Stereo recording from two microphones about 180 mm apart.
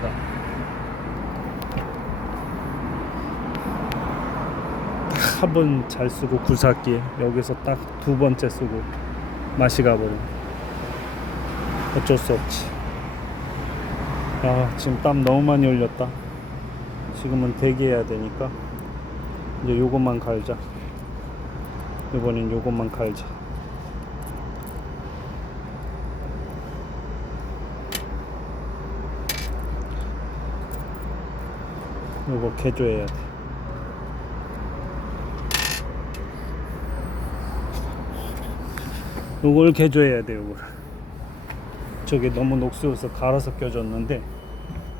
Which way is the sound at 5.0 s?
50° left (ahead or behind).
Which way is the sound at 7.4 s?
50° left (ahead or behind).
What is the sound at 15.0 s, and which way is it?
Speech, 30° left (ahead or behind).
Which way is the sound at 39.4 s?
35° left (ahead or behind).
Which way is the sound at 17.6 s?
25° left (ahead or behind).